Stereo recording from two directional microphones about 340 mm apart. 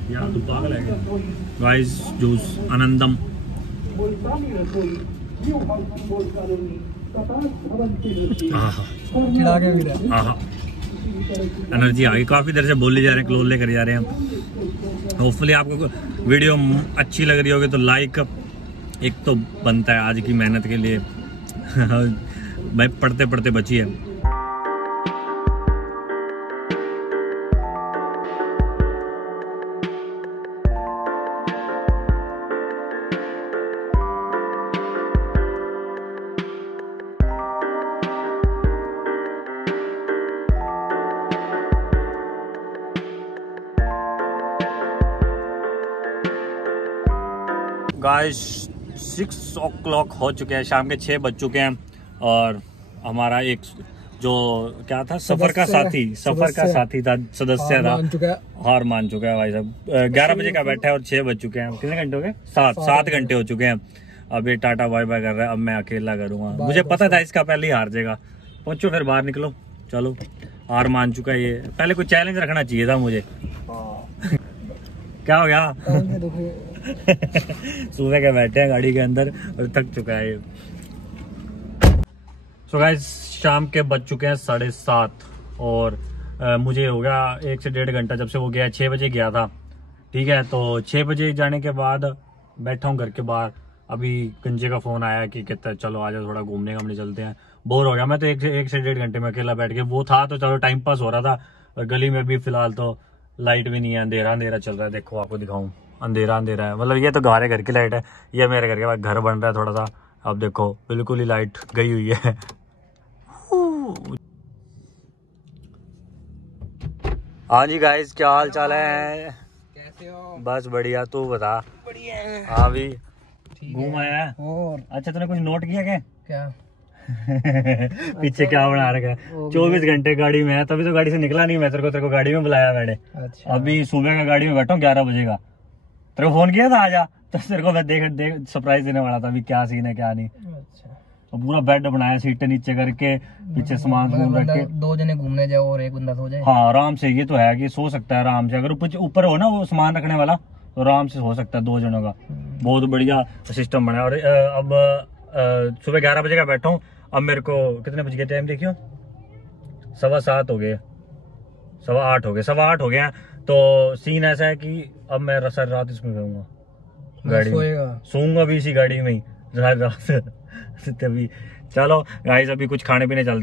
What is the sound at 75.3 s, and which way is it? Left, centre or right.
Speech, centre.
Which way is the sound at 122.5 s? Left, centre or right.
Centre.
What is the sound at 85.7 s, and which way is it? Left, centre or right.
Speech, centre.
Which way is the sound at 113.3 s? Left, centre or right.
Centre.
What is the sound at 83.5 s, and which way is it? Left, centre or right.
Speech, centre.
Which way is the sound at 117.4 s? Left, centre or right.
Centre.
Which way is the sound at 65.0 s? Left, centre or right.
Centre.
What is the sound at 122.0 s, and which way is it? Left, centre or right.
Speech, right.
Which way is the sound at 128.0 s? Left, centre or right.
Centre.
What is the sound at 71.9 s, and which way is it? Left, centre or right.
Speech, centre.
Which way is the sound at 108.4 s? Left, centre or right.
Centre.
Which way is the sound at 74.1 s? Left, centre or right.
Centre.